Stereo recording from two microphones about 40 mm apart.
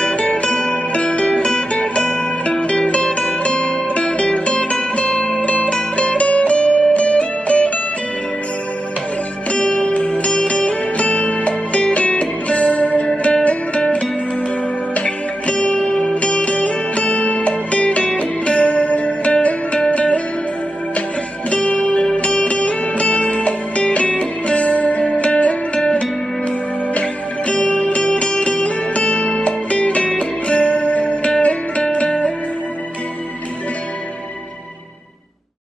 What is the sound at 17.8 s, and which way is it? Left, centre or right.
Music, left.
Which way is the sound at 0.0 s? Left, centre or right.
Left.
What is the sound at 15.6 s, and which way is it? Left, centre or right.
Music, left.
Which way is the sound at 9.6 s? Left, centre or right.
Left.